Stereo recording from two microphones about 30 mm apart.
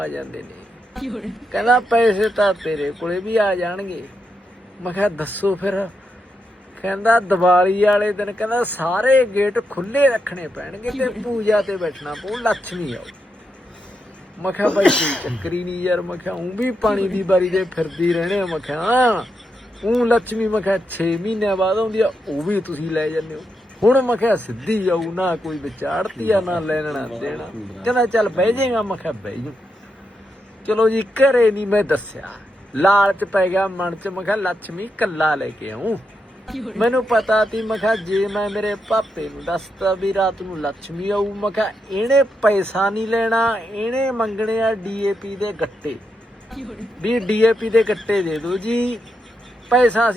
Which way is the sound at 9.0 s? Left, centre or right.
Left.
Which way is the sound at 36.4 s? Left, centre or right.
Centre.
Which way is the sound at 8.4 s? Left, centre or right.
Right.